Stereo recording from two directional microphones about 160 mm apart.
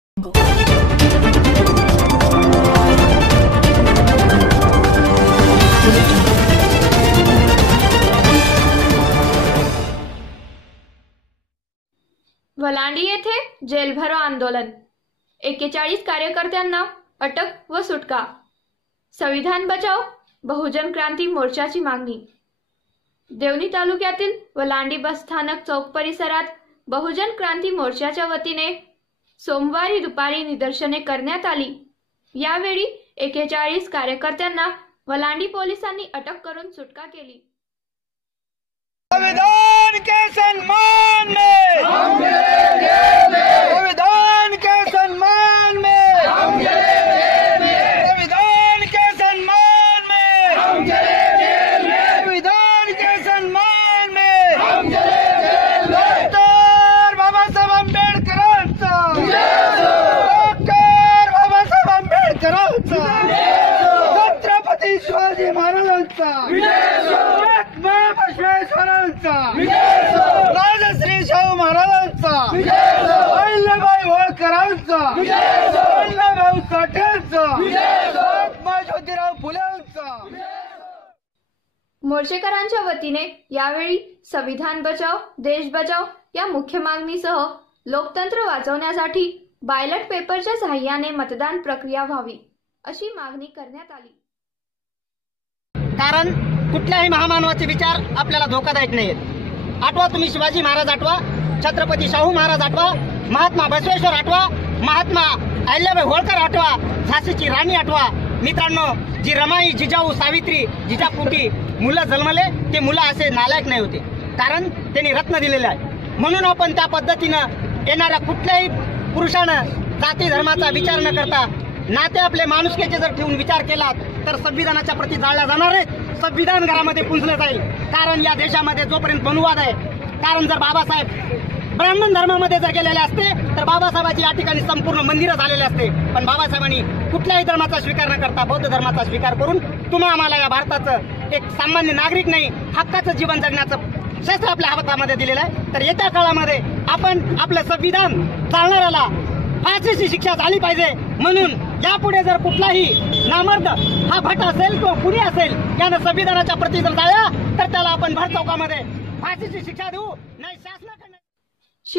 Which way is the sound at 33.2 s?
5° right (ahead or behind).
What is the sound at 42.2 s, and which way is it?
Battle cry, 40° right (ahead or behind).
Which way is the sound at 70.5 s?
35° right (ahead or behind).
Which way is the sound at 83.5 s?
15° right (ahead or behind).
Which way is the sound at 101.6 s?
5° right (ahead or behind).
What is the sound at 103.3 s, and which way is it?
A man's voice, 5° right (ahead or behind).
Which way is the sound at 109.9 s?
15° right (ahead or behind).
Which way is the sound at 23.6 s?
5° right (ahead or behind).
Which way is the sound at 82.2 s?
25° right (ahead or behind).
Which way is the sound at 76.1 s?
Centre (ahead or behind).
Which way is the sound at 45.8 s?
25° right (ahead or behind).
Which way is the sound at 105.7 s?
Centre (ahead or behind).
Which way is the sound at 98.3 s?
Centre (ahead or behind).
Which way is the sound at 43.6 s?
15° right (ahead or behind).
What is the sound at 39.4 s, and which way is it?
Speech, 45° right (ahead or behind).